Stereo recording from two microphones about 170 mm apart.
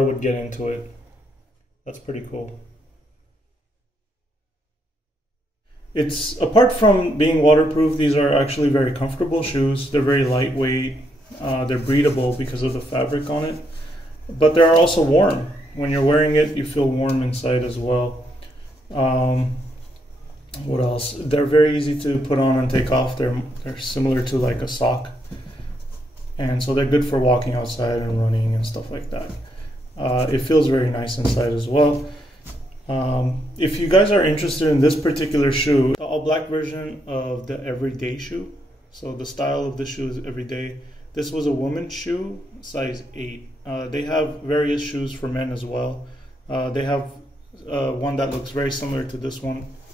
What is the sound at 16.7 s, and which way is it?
Speech, 35° left (ahead or behind).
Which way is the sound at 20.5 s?
35° left (ahead or behind).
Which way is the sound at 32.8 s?
35° left (ahead or behind).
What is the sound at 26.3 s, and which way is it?
Speech, 30° left (ahead or behind).